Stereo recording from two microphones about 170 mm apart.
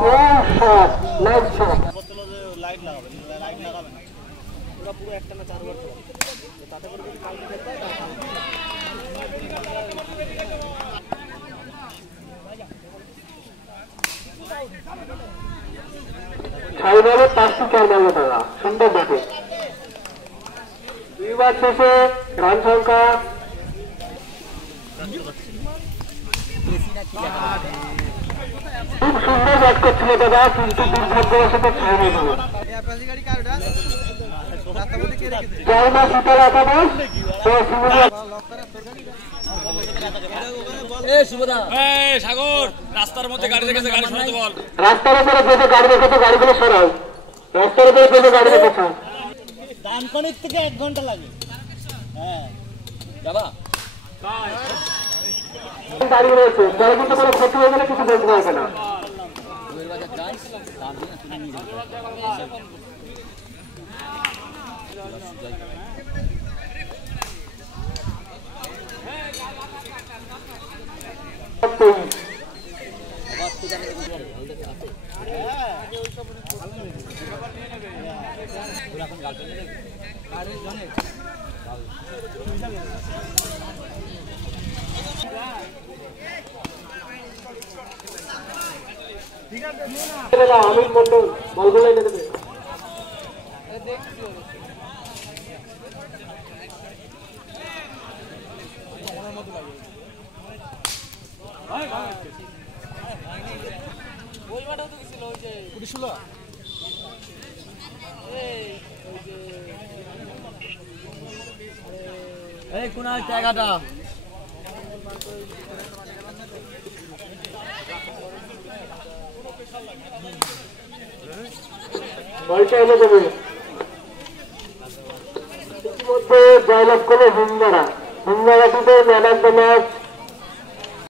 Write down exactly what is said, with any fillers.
ছয়বারে পাঁচশো চুয়ান্ন টাকা সুন্দর ব্যাটে দুইবার শেষে রান সংখ্যা খুব সুন্দর ব্যাট করছিল দাদা, কিন্তু দুর্ভাগ্যবশত ছয় হয়ে গেল। জয় মা শীতলা একাদশ রাস্তার মধ্যে গাড়ি রেখেছে, গাড়ি সরাতে বল। রাস্তার উপরে যেতে গাড়ি রেখেছে, গাড়িগুলো সরাও। রাস্তার উপরে যেতে গাড়ি রেখেছে, দানকনির থেকে এক ঘন্টা লাগে। হ্যাঁ যাবা দাঁড়িয়ে রয়েছে, জয় কিন্তু কোনো ক্ষতি হয়ে গেলে কিছু দেখতে হবে না। অমিত মন্ডল বলগুলো এনে দেবে। এই কোন জায়গাটা বলটা এনে দেবে। ইতিমধ্যে জয়লাভ করলো হুঙ্গারা। হুঙ্গারাটিতে ম্যান অফ দ্য ম্যাচ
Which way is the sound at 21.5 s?
30° left (ahead or behind).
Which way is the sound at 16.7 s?
30° left (ahead or behind).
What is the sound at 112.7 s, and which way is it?
Speech, 40° left (ahead or behind).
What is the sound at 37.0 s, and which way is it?
Speech, 35° left (ahead or behind).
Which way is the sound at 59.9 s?
30° left (ahead or behind).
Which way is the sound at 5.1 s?
40° left (ahead or behind).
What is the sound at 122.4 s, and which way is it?
A man's voice, 25° left (ahead or behind).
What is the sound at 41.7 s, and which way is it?
A man's voice, 20° right (ahead or behind).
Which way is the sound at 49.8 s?
40° left (ahead or behind).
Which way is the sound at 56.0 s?
25° left (ahead or behind).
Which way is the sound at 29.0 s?
30° left (ahead or behind).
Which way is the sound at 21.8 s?
30° left (ahead or behind).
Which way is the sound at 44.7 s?
20° left (ahead or behind).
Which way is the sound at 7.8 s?
45° left (ahead or behind).